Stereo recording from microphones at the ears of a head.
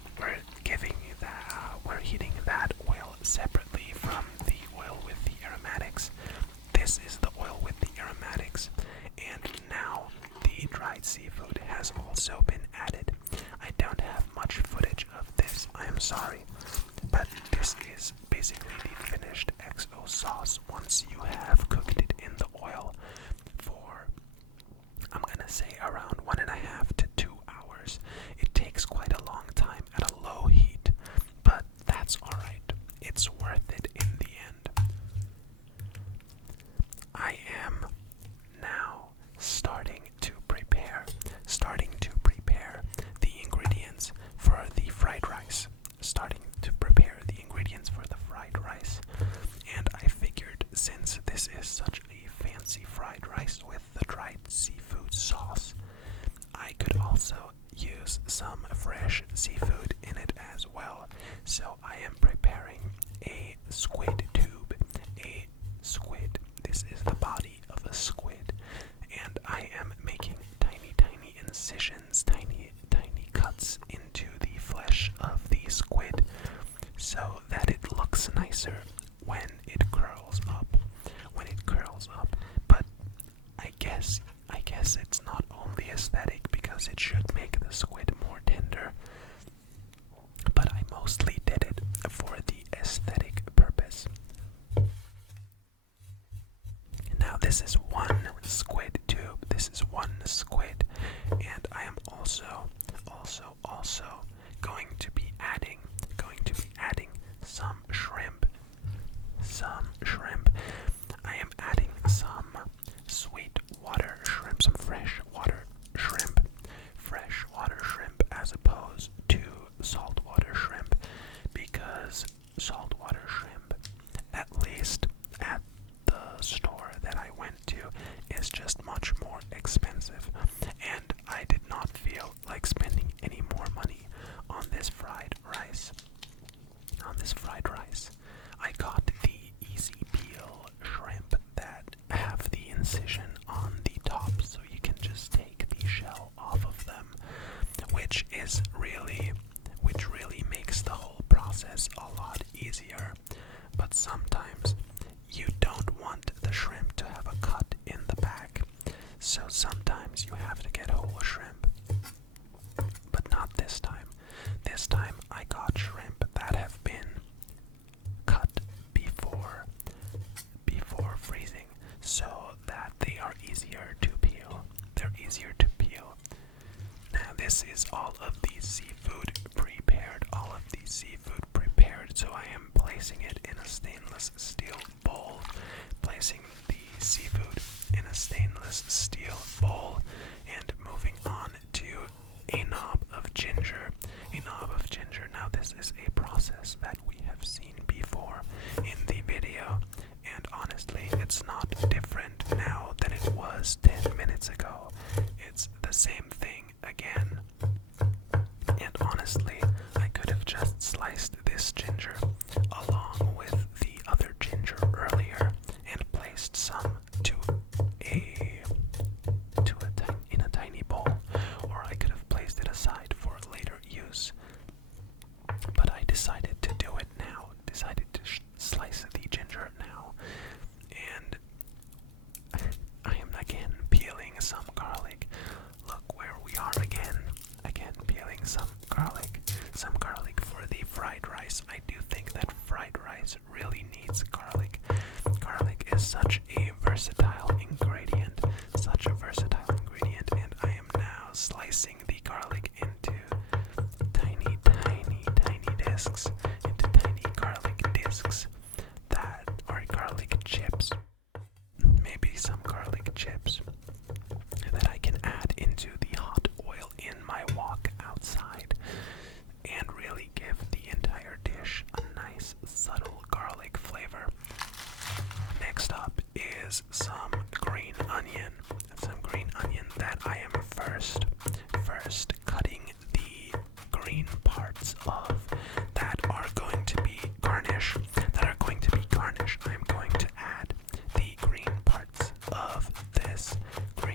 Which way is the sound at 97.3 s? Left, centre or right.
Left.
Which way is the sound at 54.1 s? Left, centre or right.
Left.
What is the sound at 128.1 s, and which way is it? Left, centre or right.
Whispering, centre.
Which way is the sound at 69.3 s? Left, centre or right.
Right.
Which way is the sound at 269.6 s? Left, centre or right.
Left.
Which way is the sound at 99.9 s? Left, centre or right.
Right.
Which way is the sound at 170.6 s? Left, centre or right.
Right.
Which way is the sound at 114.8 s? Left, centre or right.
Left.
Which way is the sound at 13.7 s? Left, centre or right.
Right.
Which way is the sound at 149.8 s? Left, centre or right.
Left.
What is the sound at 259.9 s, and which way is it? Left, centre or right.
Whispering, left.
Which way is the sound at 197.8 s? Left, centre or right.
Left.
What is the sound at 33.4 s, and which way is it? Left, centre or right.
Whispering, right.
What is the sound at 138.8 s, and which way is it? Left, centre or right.
Whispering, right.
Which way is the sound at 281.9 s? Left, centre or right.
Right.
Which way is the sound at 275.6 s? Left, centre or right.
Left.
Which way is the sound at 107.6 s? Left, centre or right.
Right.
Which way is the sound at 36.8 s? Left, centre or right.
Left.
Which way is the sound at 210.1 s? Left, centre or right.
Right.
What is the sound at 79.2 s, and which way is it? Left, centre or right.
Whispering, right.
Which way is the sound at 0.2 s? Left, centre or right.
Left.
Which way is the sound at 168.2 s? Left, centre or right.
Left.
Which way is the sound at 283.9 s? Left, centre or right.
Left.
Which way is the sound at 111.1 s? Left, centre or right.
Right.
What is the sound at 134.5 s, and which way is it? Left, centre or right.
Whispering, right.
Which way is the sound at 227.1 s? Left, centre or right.
Right.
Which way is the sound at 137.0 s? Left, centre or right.
Left.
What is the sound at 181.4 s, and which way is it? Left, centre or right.
Whispering, left.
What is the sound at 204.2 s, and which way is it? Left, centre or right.
Whispering, left.